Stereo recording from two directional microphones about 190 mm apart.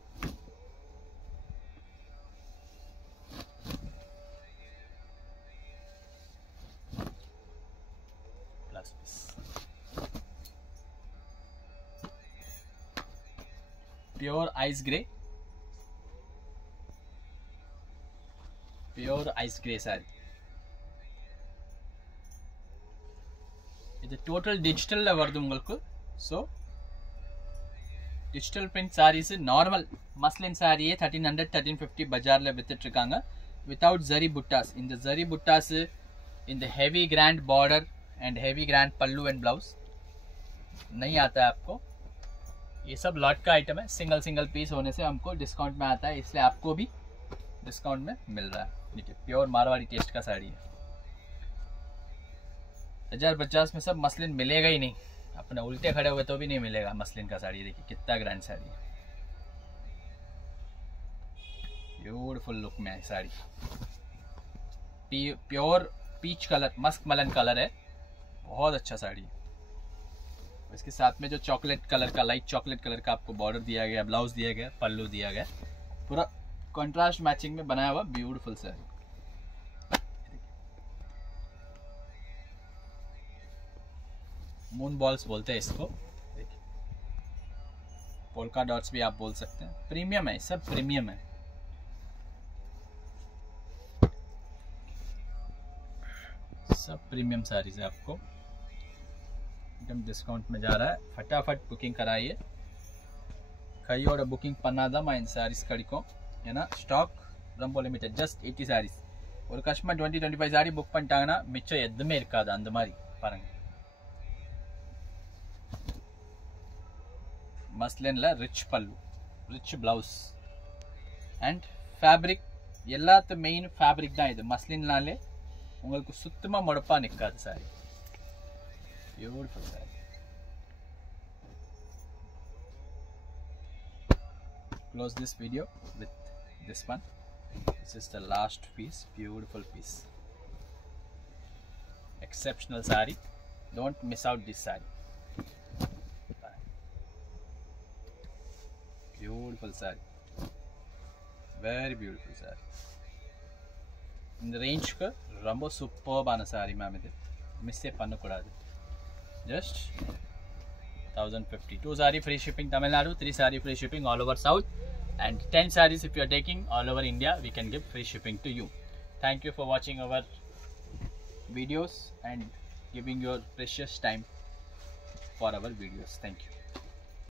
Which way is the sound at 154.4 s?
5° left (ahead or behind).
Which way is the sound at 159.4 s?
5° left (ahead or behind).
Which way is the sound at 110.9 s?
10° left (ahead or behind).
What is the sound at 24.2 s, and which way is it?
Speech, 5° left (ahead or behind).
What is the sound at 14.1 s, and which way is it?
Speech, 10° left (ahead or behind).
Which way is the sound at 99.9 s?
20° left (ahead or behind).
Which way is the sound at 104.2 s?
30° left (ahead or behind).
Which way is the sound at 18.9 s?
Centre (ahead or behind).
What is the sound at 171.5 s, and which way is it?
Speech, 5° left (ahead or behind).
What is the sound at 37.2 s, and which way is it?
Speech, 5° left (ahead or behind).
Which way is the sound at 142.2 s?
5° left (ahead or behind).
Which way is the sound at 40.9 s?
10° left (ahead or behind).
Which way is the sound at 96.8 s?
20° left (ahead or behind).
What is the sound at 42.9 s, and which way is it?
Speech, centre (ahead or behind).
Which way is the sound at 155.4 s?
Centre (ahead or behind).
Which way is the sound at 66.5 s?
5° left (ahead or behind).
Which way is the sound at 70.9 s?
Centre (ahead or behind).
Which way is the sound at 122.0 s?
5° left (ahead or behind).